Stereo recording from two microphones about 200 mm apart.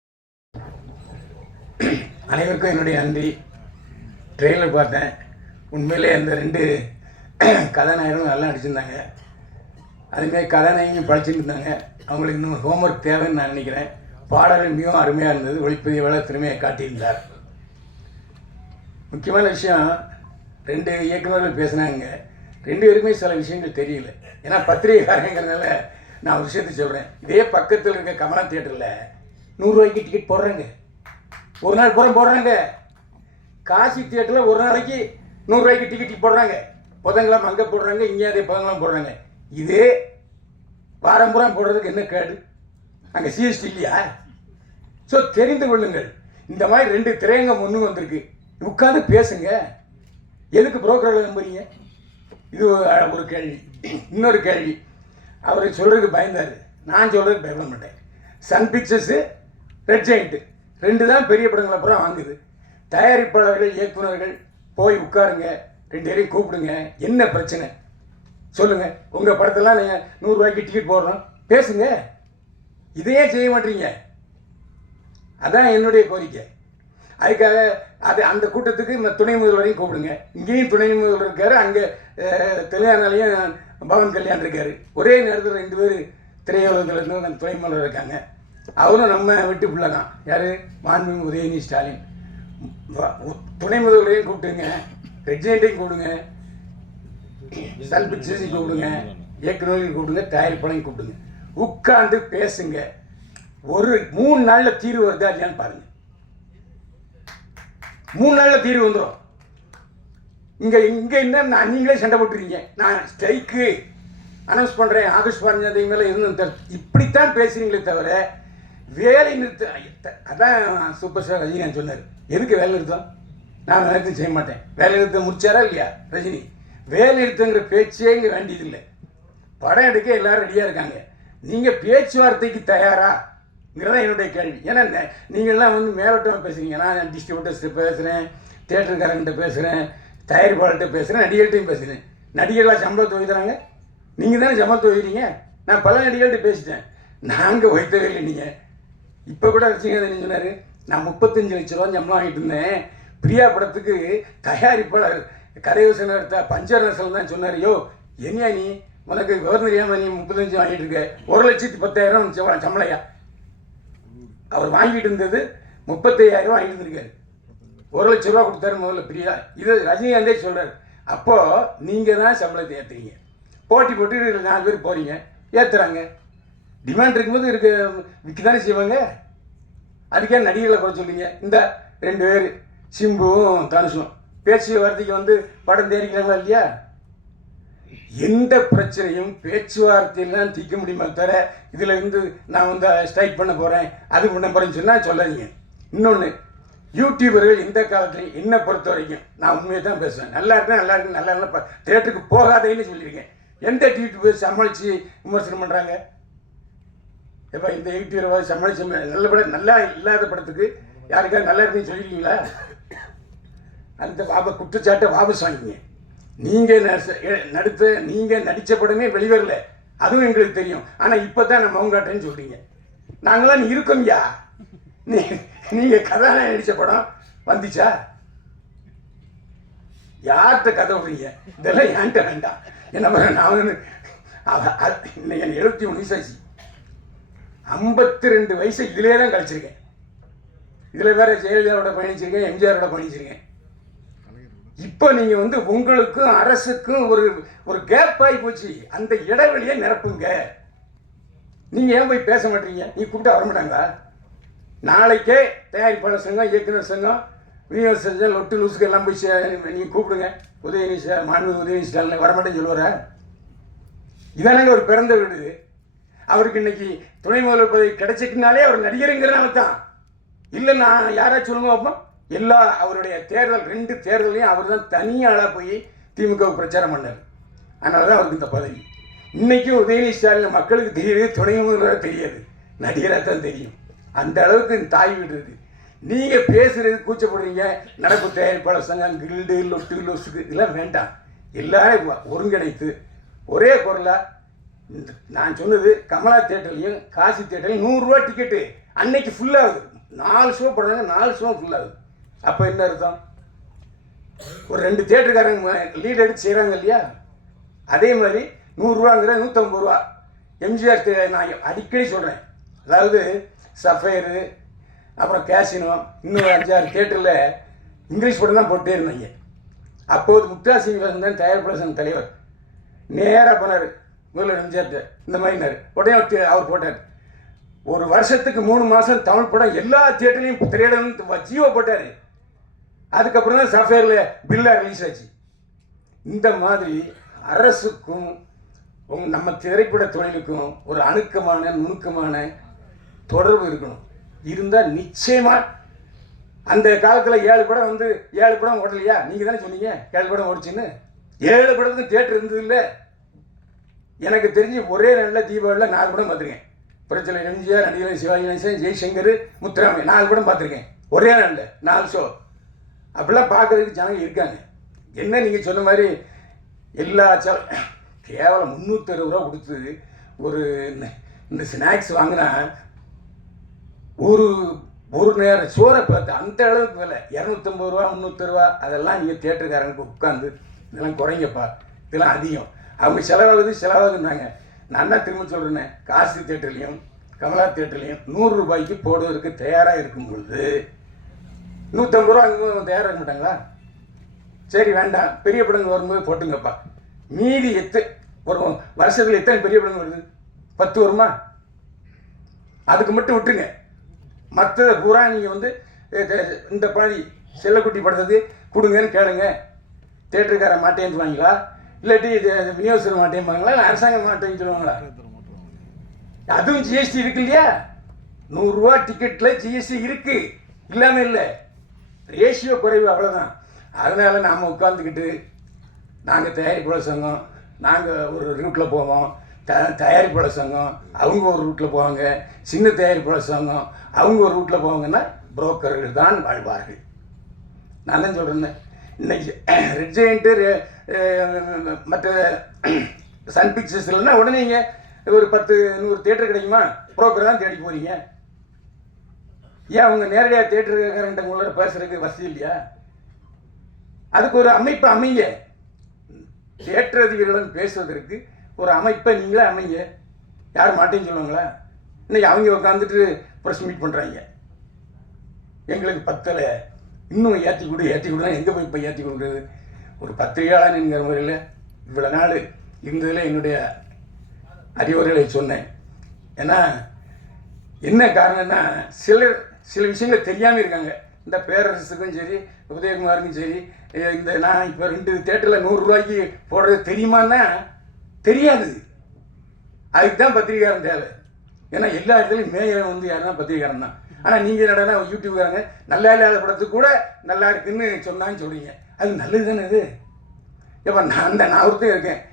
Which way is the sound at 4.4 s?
55° left (ahead or behind).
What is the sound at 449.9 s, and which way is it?
A man's voice, 40° left (ahead or behind).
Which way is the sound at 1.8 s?
40° left (ahead or behind).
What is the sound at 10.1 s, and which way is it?
A man's voice, 45° left (ahead or behind).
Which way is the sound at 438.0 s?
40° left (ahead or behind).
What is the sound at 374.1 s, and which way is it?
A man's voice, 45° left (ahead or behind).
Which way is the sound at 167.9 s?
40° left (ahead or behind).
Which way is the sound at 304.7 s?
40° left (ahead or behind).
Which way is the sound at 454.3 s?
40° left (ahead or behind).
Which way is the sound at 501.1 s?
45° left (ahead or behind).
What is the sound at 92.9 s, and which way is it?
A man's voice, 40° left (ahead or behind).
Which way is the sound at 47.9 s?
40° left (ahead or behind).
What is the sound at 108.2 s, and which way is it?
A man's voice, 40° left (ahead or behind).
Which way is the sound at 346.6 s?
40° left (ahead or behind).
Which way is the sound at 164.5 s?
55° left (ahead or behind).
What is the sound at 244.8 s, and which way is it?
Speech, 45° left (ahead or behind).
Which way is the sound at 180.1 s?
45° left (ahead or behind).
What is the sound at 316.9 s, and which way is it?
A man's voice, 40° left (ahead or behind).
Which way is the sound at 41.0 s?
40° left (ahead or behind).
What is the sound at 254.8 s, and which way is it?
A man's voice, 40° left (ahead or behind).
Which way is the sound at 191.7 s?
40° left (ahead or behind).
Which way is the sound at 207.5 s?
45° left (ahead or behind).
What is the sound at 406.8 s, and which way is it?
A man's voice, 40° left (ahead or behind).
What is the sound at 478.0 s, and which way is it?
Speech, 40° left (ahead or behind).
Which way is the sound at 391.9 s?
45° left (ahead or behind).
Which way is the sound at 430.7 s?
40° left (ahead or behind).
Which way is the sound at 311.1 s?
40° left (ahead or behind).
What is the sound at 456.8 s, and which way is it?
Speech, 45° left (ahead or behind).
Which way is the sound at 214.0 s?
40° left (ahead or behind).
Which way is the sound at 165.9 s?
40° left (ahead or behind).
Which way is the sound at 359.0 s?
40° left (ahead or behind).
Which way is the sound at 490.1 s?
45° left (ahead or behind).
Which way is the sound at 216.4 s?
45° left (ahead or behind).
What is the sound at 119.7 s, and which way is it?
Speech, 45° left (ahead or behind).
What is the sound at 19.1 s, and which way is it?
A man's voice, 45° left (ahead or behind).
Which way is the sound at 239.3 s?
40° left (ahead or behind).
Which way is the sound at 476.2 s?
40° left (ahead or behind).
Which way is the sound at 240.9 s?
40° left (ahead or behind).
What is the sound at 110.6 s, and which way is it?
A man's voice, 45° left (ahead or behind).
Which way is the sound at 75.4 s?
40° left (ahead or behind).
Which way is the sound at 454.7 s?
40° left (ahead or behind).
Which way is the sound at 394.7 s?
45° left (ahead or behind).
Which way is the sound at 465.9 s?
40° left (ahead or behind).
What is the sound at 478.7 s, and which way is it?
A man's voice, 40° left (ahead or behind).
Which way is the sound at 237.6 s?
40° left (ahead or behind).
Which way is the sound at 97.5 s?
40° left (ahead or behind).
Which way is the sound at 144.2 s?
45° left (ahead or behind).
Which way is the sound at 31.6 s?
40° left (ahead or behind).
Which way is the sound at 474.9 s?
45° left (ahead or behind).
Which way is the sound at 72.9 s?
40° left (ahead or behind).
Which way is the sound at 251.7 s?
40° left (ahead or behind).